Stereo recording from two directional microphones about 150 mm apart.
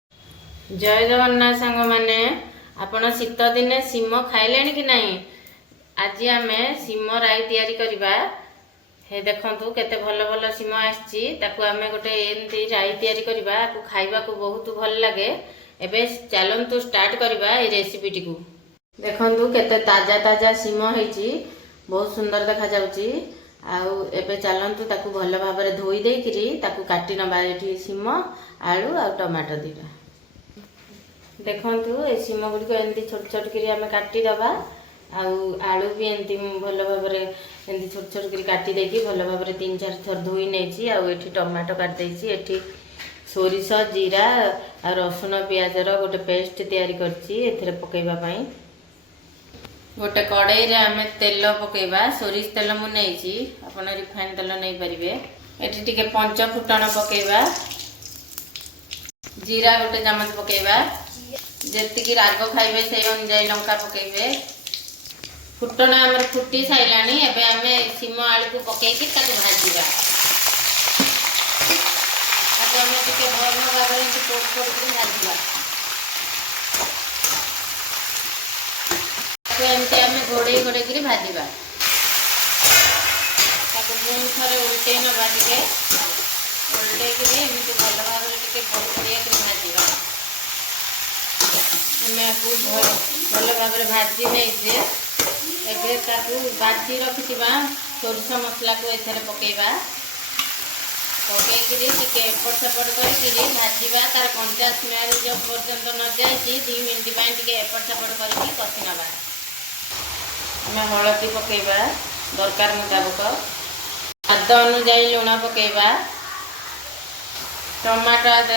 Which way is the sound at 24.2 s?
30° left (ahead or behind).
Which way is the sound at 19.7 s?
25° left (ahead or behind).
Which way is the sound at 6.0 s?
55° left (ahead or behind).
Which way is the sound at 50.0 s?
30° right (ahead or behind).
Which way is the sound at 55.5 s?
45° right (ahead or behind).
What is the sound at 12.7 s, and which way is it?
A woman's voice, 45° left (ahead or behind).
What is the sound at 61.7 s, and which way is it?
A woman's voice, 25° right (ahead or behind).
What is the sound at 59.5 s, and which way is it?
A woman's voice, 30° right (ahead or behind).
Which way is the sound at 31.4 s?
40° left (ahead or behind).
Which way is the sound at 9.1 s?
60° left (ahead or behind).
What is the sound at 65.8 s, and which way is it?
Speech, 45° right (ahead or behind).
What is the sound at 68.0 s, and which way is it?
Speech, 40° right (ahead or behind).